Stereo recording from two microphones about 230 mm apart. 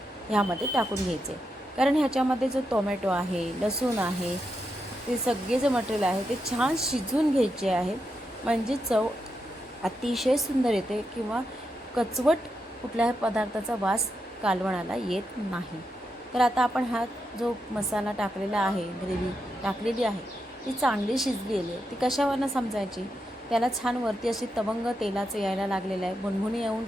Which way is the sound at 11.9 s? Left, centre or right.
Centre.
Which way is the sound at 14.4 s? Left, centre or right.
Centre.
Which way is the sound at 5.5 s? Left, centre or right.
Centre.